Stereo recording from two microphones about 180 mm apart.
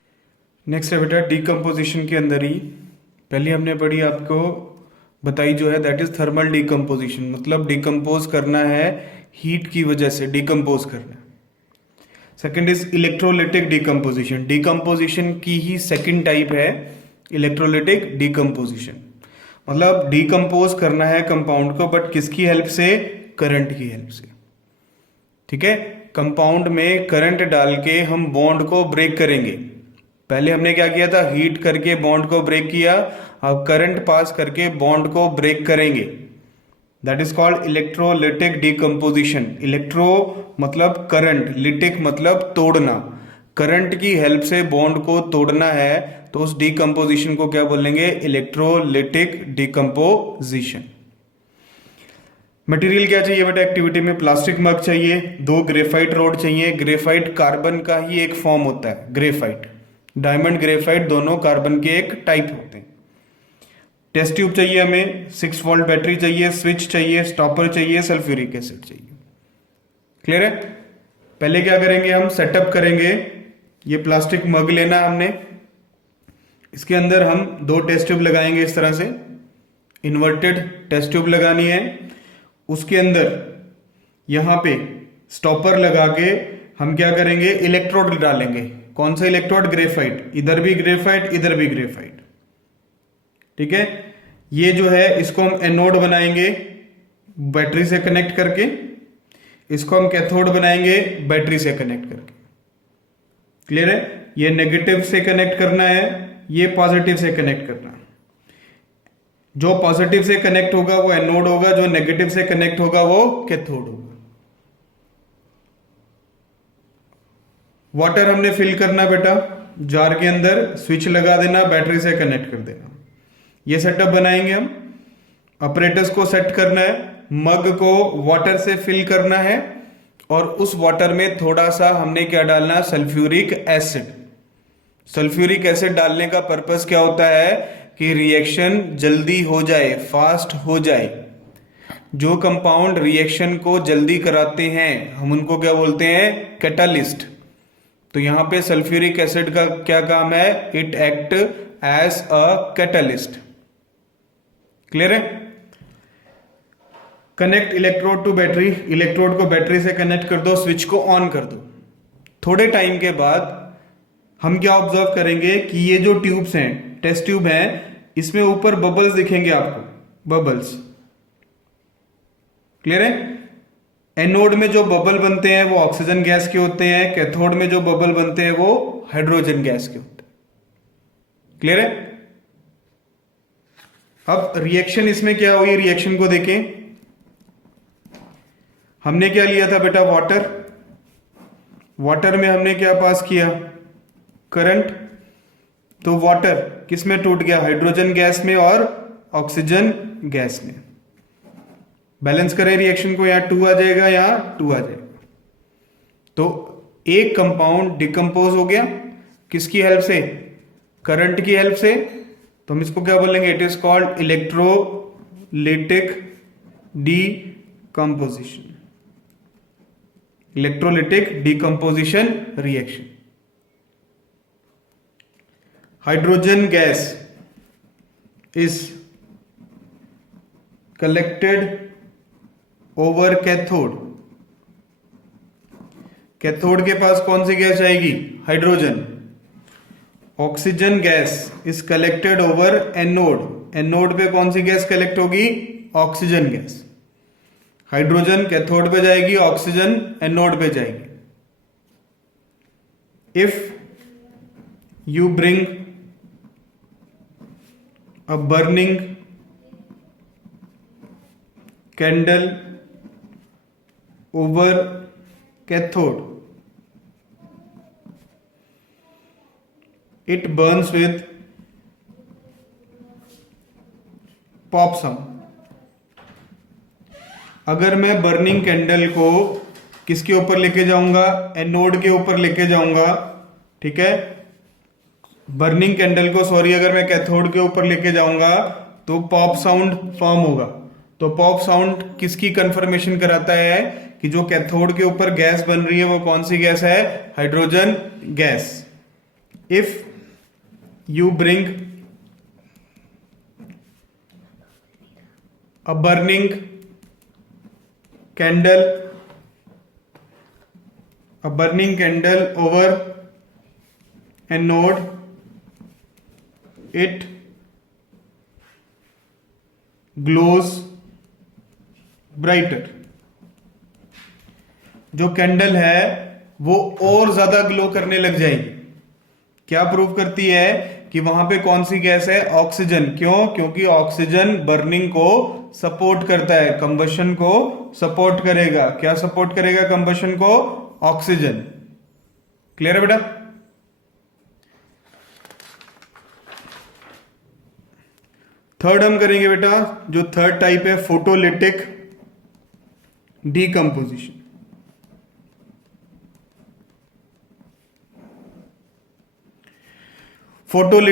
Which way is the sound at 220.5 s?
50° left (ahead or behind).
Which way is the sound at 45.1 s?
50° left (ahead or behind).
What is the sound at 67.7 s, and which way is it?
A man's voice, 45° left (ahead or behind).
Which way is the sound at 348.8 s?
50° left (ahead or behind).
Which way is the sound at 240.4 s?
50° left (ahead or behind).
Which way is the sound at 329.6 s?
50° left (ahead or behind).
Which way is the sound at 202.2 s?
55° left (ahead or behind).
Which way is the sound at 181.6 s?
55° left (ahead or behind).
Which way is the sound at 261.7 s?
50° left (ahead or behind).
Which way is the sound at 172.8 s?
50° left (ahead or behind).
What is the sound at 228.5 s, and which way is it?
A man's voice, 55° left (ahead or behind).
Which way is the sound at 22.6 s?
50° left (ahead or behind).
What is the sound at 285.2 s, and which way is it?
A man's voice, 45° left (ahead or behind).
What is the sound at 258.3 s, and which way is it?
A man's voice, 50° left (ahead or behind).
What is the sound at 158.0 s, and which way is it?
A man's voice, 50° left (ahead or behind).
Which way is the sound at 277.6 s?
45° left (ahead or behind).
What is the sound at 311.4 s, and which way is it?
Speech, 50° left (ahead or behind).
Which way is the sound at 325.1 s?
50° left (ahead or behind).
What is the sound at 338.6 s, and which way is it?
A man's voice, 50° left (ahead or behind).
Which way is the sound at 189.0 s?
50° left (ahead or behind).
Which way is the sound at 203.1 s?
50° left (ahead or behind).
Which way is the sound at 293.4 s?
55° left (ahead or behind).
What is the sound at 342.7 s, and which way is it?
A man's voice, 55° left (ahead or behind).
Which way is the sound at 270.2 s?
45° left (ahead or behind).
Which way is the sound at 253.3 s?
50° left (ahead or behind).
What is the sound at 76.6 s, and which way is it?
A man's voice, 55° left (ahead or behind).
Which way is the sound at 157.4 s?
50° left (ahead or behind).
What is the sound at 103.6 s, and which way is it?
A man's voice, 50° left (ahead or behind).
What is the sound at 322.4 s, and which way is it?
Speech, 45° left (ahead or behind).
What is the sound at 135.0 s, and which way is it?
A man's voice, 55° left (ahead or behind).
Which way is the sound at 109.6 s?
45° left (ahead or behind).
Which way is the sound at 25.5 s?
55° left (ahead or behind).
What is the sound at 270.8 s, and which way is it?
A man's voice, 50° left (ahead or behind).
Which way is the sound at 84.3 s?
50° left (ahead or behind).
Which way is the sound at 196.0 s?
50° left (ahead or behind).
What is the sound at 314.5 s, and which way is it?
Speech, 50° left (ahead or behind).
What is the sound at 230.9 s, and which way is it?
A man's voice, 50° left (ahead or behind).